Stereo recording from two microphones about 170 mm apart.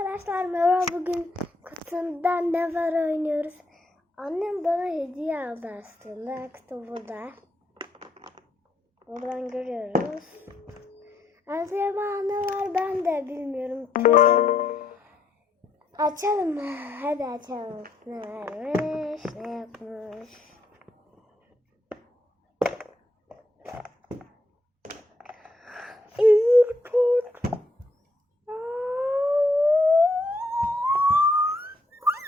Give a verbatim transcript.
Arkadaşlar merhaba, bugün kutumda ne var oynuyoruz. Annem bana hediye aldı aslında. Kutu burada. Buradan görüyoruz. Acaba ne var ben de bilmiyorum. Açalım mı? Hadi açalım. Ne varmış? Ne yapmış?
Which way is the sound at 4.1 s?
Centre (ahead or behind).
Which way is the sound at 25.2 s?
5° right (ahead or behind).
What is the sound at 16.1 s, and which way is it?
A child's voice, 15° right (ahead or behind).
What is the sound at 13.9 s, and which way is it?
Music, 50° left (ahead or behind).